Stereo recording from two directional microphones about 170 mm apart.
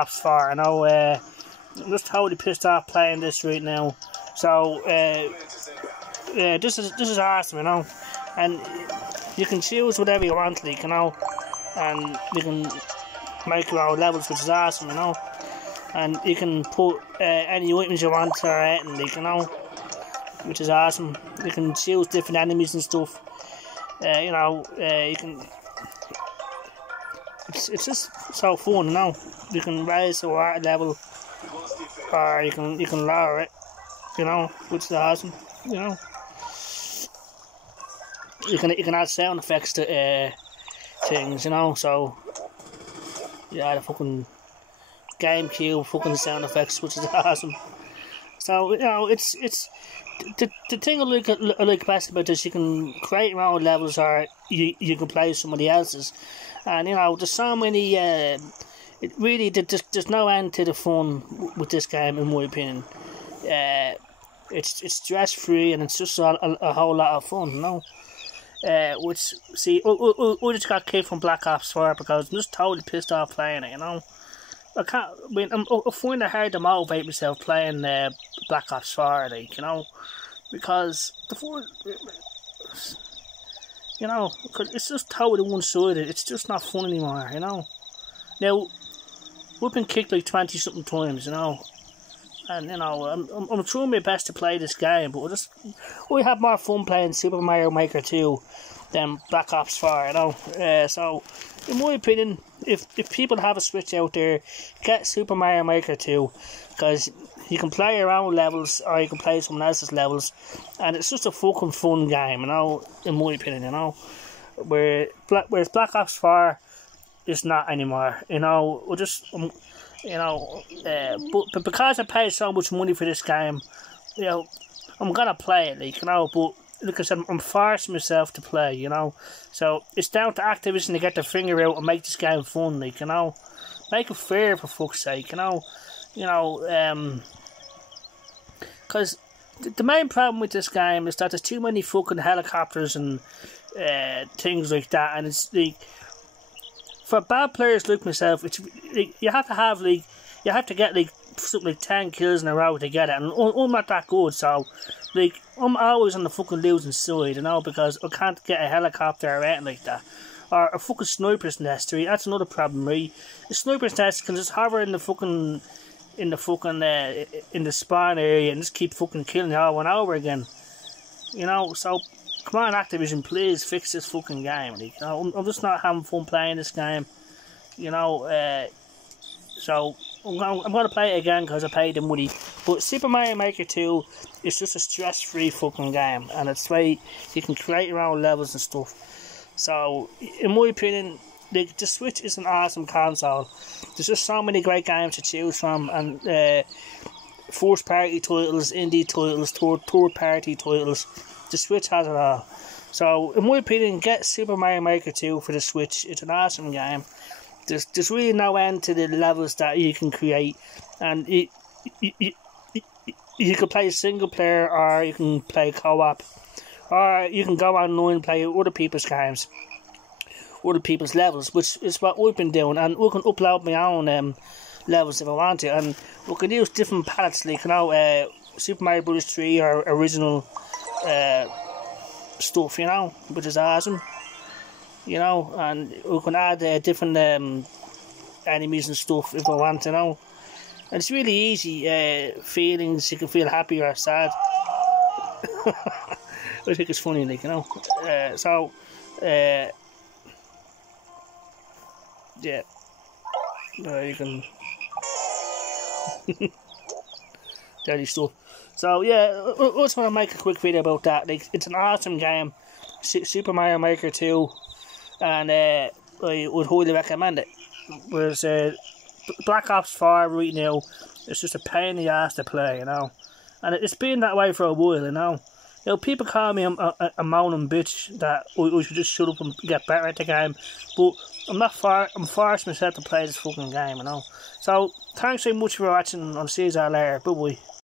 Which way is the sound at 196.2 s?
20° left (ahead or behind).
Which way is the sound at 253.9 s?
35° left (ahead or behind).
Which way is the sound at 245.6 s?
20° left (ahead or behind).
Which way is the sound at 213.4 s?
20° left (ahead or behind).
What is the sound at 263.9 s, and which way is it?
Speech, 20° left (ahead or behind).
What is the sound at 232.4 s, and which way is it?
Speech, 20° left (ahead or behind).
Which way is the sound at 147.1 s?
Centre (ahead or behind).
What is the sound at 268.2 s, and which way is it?
Speech, 5° right (ahead or behind).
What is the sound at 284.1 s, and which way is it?
Speech, centre (ahead or behind).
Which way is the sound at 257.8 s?
20° left (ahead or behind).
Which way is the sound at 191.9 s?
15° left (ahead or behind).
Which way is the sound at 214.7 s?
30° left (ahead or behind).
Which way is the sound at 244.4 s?
20° right (ahead or behind).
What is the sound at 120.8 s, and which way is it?
Speech, 5° right (ahead or behind).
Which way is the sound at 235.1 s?
20° left (ahead or behind).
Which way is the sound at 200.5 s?
20° left (ahead or behind).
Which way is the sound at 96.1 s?
25° left (ahead or behind).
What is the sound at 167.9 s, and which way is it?
Speech, centre (ahead or behind).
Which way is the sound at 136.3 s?
5° left (ahead or behind).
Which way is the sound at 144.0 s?
Centre (ahead or behind).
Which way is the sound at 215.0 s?
15° left (ahead or behind).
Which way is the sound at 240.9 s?
20° left (ahead or behind).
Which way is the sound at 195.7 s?
35° left (ahead or behind).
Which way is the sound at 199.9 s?
35° left (ahead or behind).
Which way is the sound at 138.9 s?
Centre (ahead or behind).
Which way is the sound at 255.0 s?
20° right (ahead or behind).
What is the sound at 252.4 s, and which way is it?
Speech, 25° left (ahead or behind).